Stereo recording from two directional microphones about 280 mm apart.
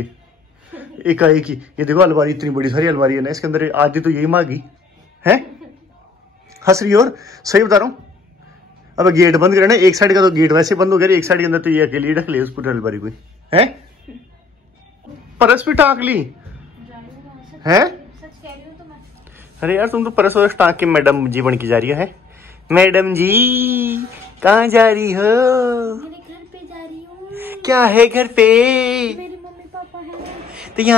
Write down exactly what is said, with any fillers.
एकाएक ही ये देखो अलमारी, इतनी बड़ी सारी अलमारी है ना, इसके अंदर आधी तो यही मांगी है। हंस रही और सही बता रहा हूँ। अब गेट बंद करे ना, एक साइड का तो गेट वैसे बंद हो गया, एक साइड के अंदर तो ये अकेली रख ले उस पूरी अलमारी को है। परस भी टाँक ली है। अरे यार तुम तो परस और टाँक के मैडम जी बन की जा रही है। मैडम जी कहाँ जा रही हो? मेरे घर पे जा रही हूँ। क्या है घर पे? मेरे मम्मी पापा है। तो यहाँ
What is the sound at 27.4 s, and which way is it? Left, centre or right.
Speech, centre.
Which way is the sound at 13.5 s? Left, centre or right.
Centre.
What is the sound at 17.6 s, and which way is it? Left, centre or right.
A man's voice, centre.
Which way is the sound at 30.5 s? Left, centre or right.
Centre.